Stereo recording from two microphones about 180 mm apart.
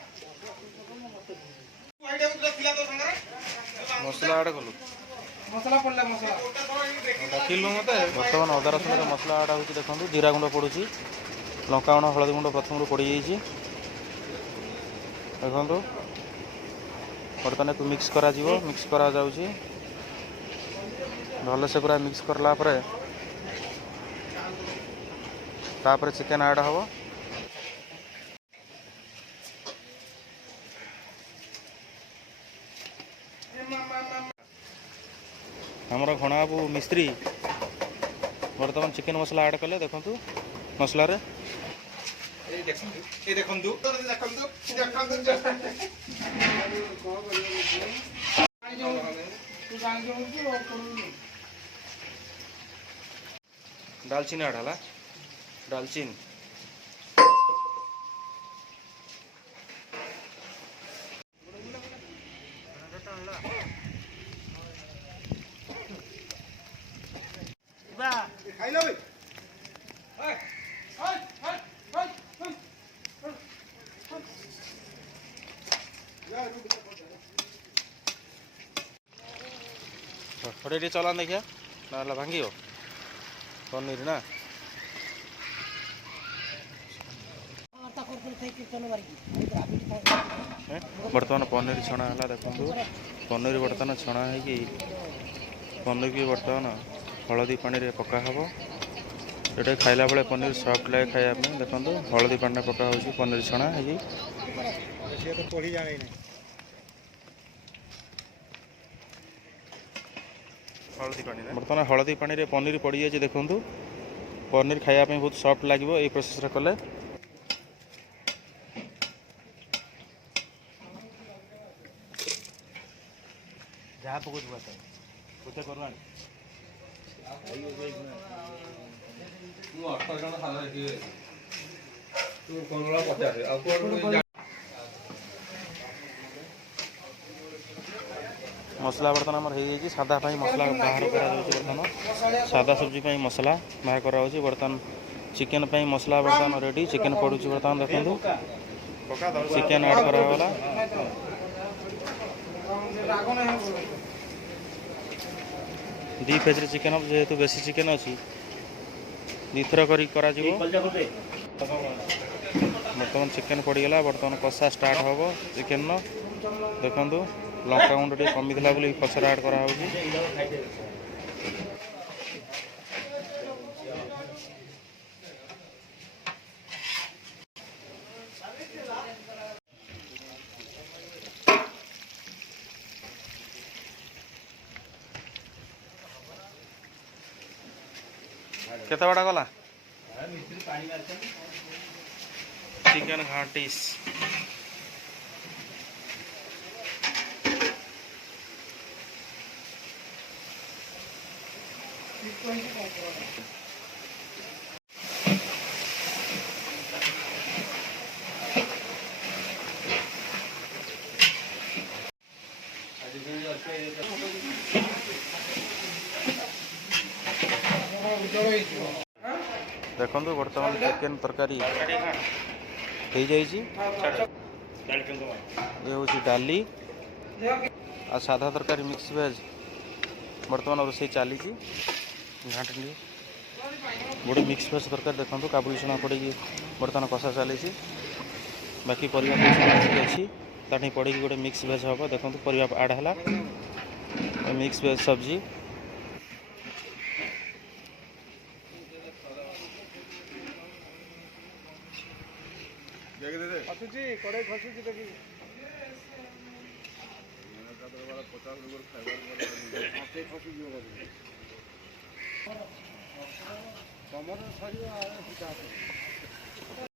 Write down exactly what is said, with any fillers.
मसला आड़े कलु मसला पड़ला मसला देखिलु मते बर्तमान अदा रसुन मसला आड़ा होची देखंतु जीरा गुंड पड़ुची लंका गुंड हळदी गुंड प्रथम रु पड़ी जाईची देखंतु बर्तमान को मिक्स करा जीवो मिक्स करा जाउची भल से पूरा मिक्स करला परे तापर चिकन ऐड हबो हमारा घना बाबू मिस्त्री बर्तमान चिकन मसला ऐड कले देखंतु मसला रे ए देखंतु ए देखंतु देखंतु देखंतु दालचीनी ऐड हला दालचीनी खाई लो भाई थोड़े चला देखिया ना भांगी हो पनीर ना बर्तमान पनीर छणा है देखो पनीर बर्तमान छणा है कि पनीर की बर्तमान हलदी पानी रे पका हबो एटा खाइला बेले पनीर सॉफ्ट लागे खाया पे देखंतु हलदी पानी पका होची पनीर छणा है जी से तो पड़ी जाने नहीं हलदी पानी रे बर्तमान हलदी पानी रे पनीर पड़ी जाय देखंतु पनीर खाया पे बहुत सॉफ्ट लागिवो ए प्रोसेस रे कले जा पको दुआ से उते करवानी तू अठर जन साला रेडी तू कोनला पचास आ कोन मसला बर्तन आमर हो जाए सादा पाई मसला बाहर करा बर्तन सादा सब्जी पाई मसला बाहर करा बर्तन चिकेन पाई मसला बर्तन रेडी चिकेन पड़ुची बर्तन देखो चिकेन ऐड कराला दी फेज चिकेन जेहेतु बेसी चिकेन अच्छी दी थर कर बर्तमान चिकेन पड़गला बर्तमान कषा स्टार्ट हम चिकेन देखु लंका गुंड टे कमी था बोली पचर ऐड करा केते बड़ा गला चिकेन घाटीस देखो बर्तमान चिकेन तरकारी हो जाए डाली आ साधा तरकारी मिक्स वेज बर्तमान रोसे चली घाटी गोटे मिक्स वेज तरकारी देखो काबुली चना पड़ी बर्तमान कषा चली बाकी परिवार अच्छी ताकि पड़ी गोटे मिक्स वेज हम देखो परिवार आड है मिक्स वेज सब्जी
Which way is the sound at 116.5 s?
30° left (ahead or behind).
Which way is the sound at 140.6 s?
45° left (ahead or behind).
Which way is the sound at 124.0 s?
10° right (ahead or behind).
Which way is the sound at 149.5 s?
40° left (ahead or behind).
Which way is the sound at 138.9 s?
20° left (ahead or behind).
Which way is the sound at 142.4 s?
40° left (ahead or behind).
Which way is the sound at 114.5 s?
45° left (ahead or behind).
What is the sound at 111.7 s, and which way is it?
Speech, 50° left (ahead or behind).